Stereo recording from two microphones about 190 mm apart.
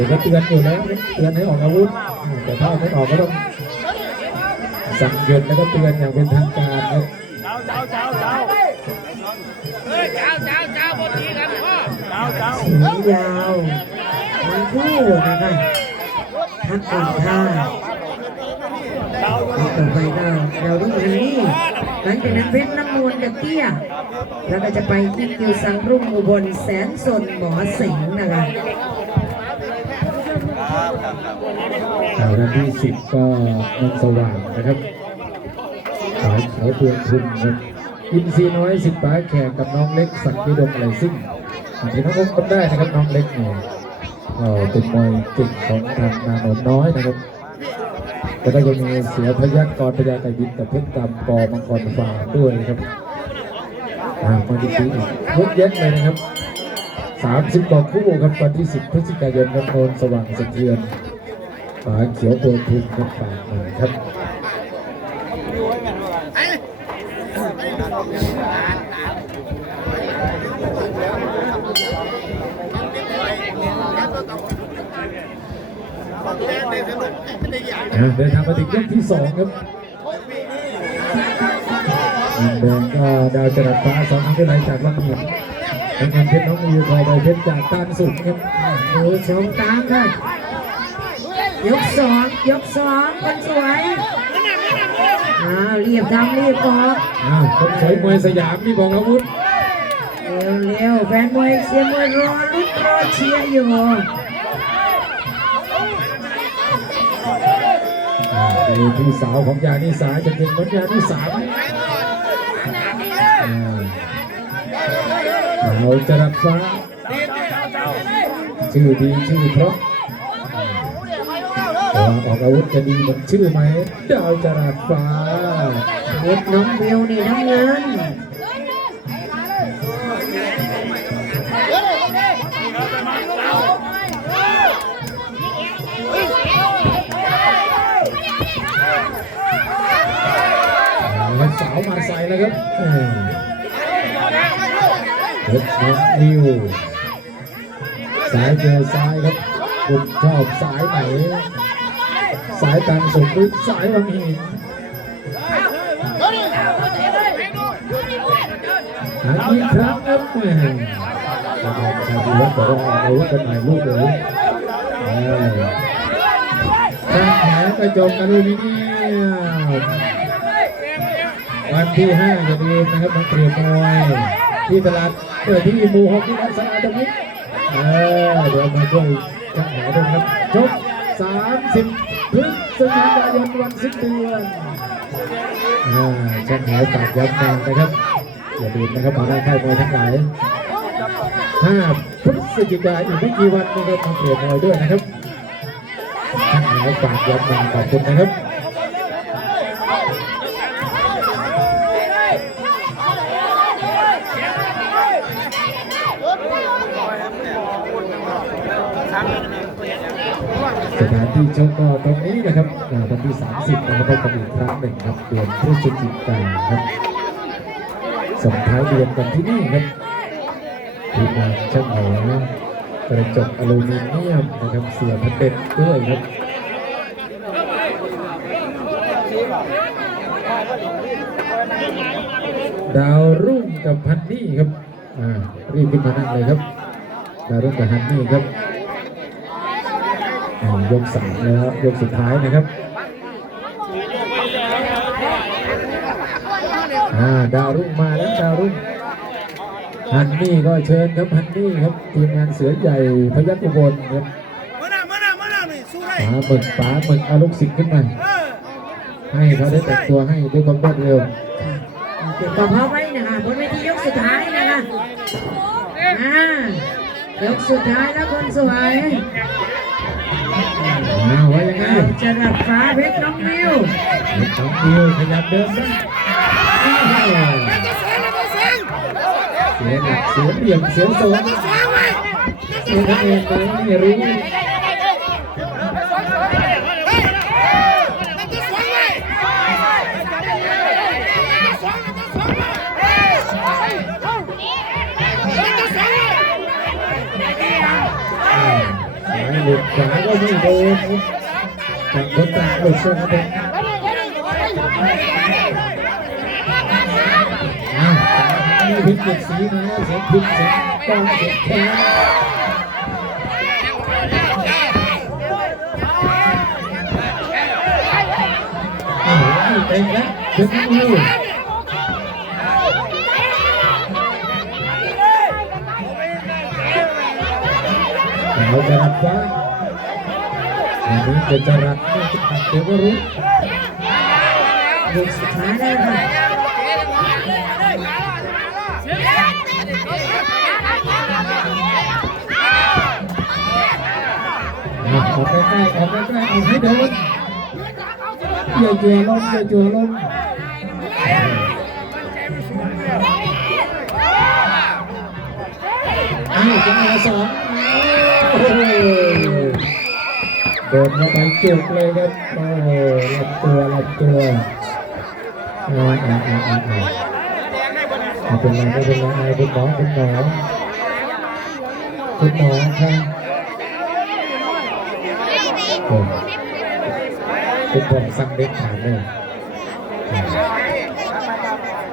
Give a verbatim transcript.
ก็เตือนอยู่แล้วเตือนให้ออกอาวุธแต่ถ้าไม่ออกก็ต้องสั่งหยุดแล้วก็เตือนอย่างเป็นทางการครับเจ้าเจ้าเจ้าเฮ้ยเจ้าเจ้าเจ้าบนทีกันพ่อเจ้าเจ้ายาวทั้งคู่นะคะทักก่อนท่าต่อไปก็เราต้องอันนี้หลังจากนั้นเพชรน้ำมูลกับเตี้ยแล้วก็จะไปที่คิวสังรุ่งอุบลแสนสนหมอสิงห์นะคะข่าวที่สิบก็นนสว่างนะครับขายเขาเตือนทุนครับอินซีน้อยสิบป้าแขกกับน้องเล็กสักดิ์ดมอะไรซิ่งที่น้องคนได้นะครับน้องเล็กเนี่ยเป็นมวยเก่งของทางนาโนน้อยนะครับแล้วก็ยังมีเสือพยัคฆ์กรพญาไก่บินกับเพชรดำปอมังกรฟ้าด้วยนะครับมาดีดีอีกเยอะแยะเลยนะครับสามสิบกว่าคู่ครับวันที่สิบพฤศจิกายนครับโนนสว่างสะเทือนฝาเขียวตัวทุนครับฝากหน่อยครับเดินทางมาถึงยกที่สองครับเดินก็ดาวจรัสฟ้าสองที่ไหลจากลำหินเป็นเงินเพชรน้องมีคอยได้เพชรจากต้านสุดครับดูชมตามค่ะยกสองยกสองคนสวยอ่าเรียบดำเรียบกอบอ่าคนสวยมวยสยามมีบอกอาวุธเร็วเร็วแฟนมวยเชียร์มวยรอลุ้นรอเชียร์อยู่พี่สาวของยานิสาจะเป็นคนยานิสาเราจะรับฟ้าชื่อดีชื่อเพราะออกอาวุธจะดีเหมือนชื่อไหมดาวจรัสฟ้าเล็กน้องเบลนี่น้ำเงินสาวมาใส่แล้วครับเพชรน้องนิวสายเจอซ้ายครับคุณชอบสายไหนสายตันสุดหรือสายวังหินหันอีกครั้งครับแม่ชาวดีวัดบอกว่าอาวุธกันใหม่ลูกเลยแข่งแข่งกระจกอลูมิเนียมวันที่ห้าอย่าลืมนะครับมาเตรียมมวยที่ตลาดเปิดที่หมู่หกที่สนามตรงนี้เออเดี๋ยวมาช่วยกันหาด้วยครับชกสามสิบพฤศจิกายนวันสิ้นเดือนอ่าช่างหายปากย้ำมานะครับอย่าลืมนะครับมาได้ค่ายมวยทั้งหลายห้าพฤศจิกายนอีกไม่กี่วันนะครับมาเตรียมมวยด้วยนะครับ แล้วฝากยอดมาขอบคุณนะครับสถานที่ชกก็ตรงนี้นะครับวันที่สามสิบเรามาพบกันอีกครั้งหนึ่งครับเดือนพฤศจิกายนครับส่งท้ายเดือนกันที่นี่ครับทีมงานช่างหอกระจกอลูมิเนียมนะครับเสือพันเด็ดด้วยครับดาวรุ่งกับฮันนี่ครับอ่ารีบขึ้นมานั่งเลยครับดาวรุ่งกับฮันนี่ครับยกสามแล้วยกสุดท้ายนะครับอ่าดาวรุ่งมาแล้วดาวรุ่งฮันนี่ก็เชิญครับฮันนี่ครับทีมงานเสือใหญ่พยัคฆ์อุบลครับป๋าหมึกป๋าหมึกเอาลูกศิษย์ขึ้นมาให้เขาได้แต่งตัวให้ด้วยความรวดเร็วเก็บความพร้อมไว้นะคะบนเวทียกสุดท้ายนะคะอ่ายกสุดท้ายแล้วคนสวยว่ายังไงจะดัดฟ้าเพชรน้องมิวน้องมิวขยับเดินได้เสียหลักเสียเหลี่ยมเสียโซ่เสียเองไปไม่รู้หลุดขวาก็ไม่โดนต่างคนต่างหลุดเส้นกระเด็นอ้าวนี่พลิกเจ็ดสีมาเสียงพลิกเสียงก้อนเสียงแข็งโอ้โหเต็มแล้วเต็มมือเราจะรับฟ้าอันนี้จะจะรับเดี๋ยวก็รู้ยกสุดท้ายแล้วค่ะออกใกล้ๆออกใกล้ๆเอาให้โดนเกี่ยวจั่วลงเกี่ยวจั่วลงอ้าวจะมาสองโดนมาไปจุกเลยครับโอ้หลับตัวหลับตัวอ่าอ่าอ่าอ่าไม่เป็นไรไม่เป็นไรคุณหมอคุณหมอคุณหมอครับคุณหมอสั่งเด็ดขาดเลย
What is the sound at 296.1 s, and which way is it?
Chatter, 50° right (ahead or behind).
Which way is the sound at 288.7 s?
55° right (ahead or behind).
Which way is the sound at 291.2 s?
55° right (ahead or behind).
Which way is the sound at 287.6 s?
55° right (ahead or behind).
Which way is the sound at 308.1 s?
50° right (ahead or behind).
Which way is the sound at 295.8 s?
25° right (ahead or behind).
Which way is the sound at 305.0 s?
55° right (ahead or behind).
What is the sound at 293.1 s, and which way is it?
Run, 50° right (ahead or behind).